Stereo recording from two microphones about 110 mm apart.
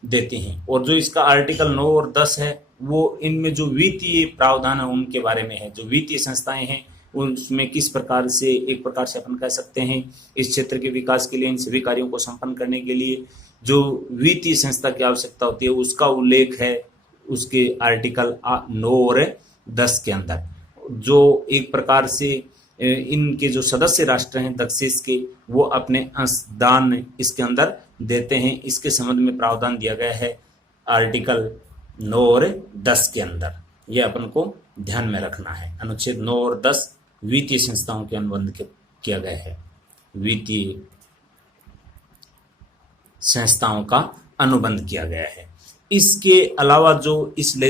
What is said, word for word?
देते हैं। और जो इसका आर्टिकल नौ और दस है वो इनमें जो वित्तीय प्रावधान है उनके बारे में है। जो वित्तीय संस्थाएं हैं उसमें किस प्रकार से एक प्रकार से अपन कह सकते हैं इस क्षेत्र के विकास के लिए, इन सभी कार्यों को संपन्न करने के लिए जो वित्तीय संस्था की आवश्यकता होती है उसका उल्लेख है उसके आर्टिकल नौ और दस के अंदर। जो एक प्रकार से इनके जो सदस्य राष्ट्र हैं दक्षिण के वो अपने अंशदान इसके अंदर देते हैं। इसके संबंध में प्रावधान दिया गया है आर्टिकल नौ और दस के अंदर। यह अपन को ध्यान में रखना है। अनुच्छेद नौ और दस वित्तीय संस्थाओं के अनुबंध किया गया है। वित्तीय संस्थाओं का अनुबंध किया गया है। इसके अलावा जो इस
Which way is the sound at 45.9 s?
45° right (ahead or behind).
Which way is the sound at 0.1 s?
45° right (ahead or behind).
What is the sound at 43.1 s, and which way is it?
Speech, 45° right (ahead or behind).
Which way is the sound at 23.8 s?
35° right (ahead or behind).